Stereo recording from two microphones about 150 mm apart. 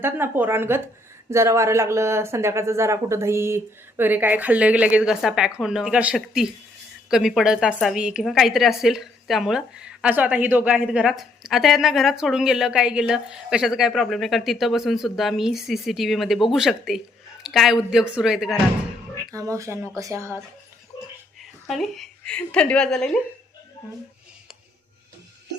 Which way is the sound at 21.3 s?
Centre (ahead or behind).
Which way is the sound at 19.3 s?
20° right (ahead or behind).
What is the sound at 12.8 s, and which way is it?
Speech, 5° right (ahead or behind).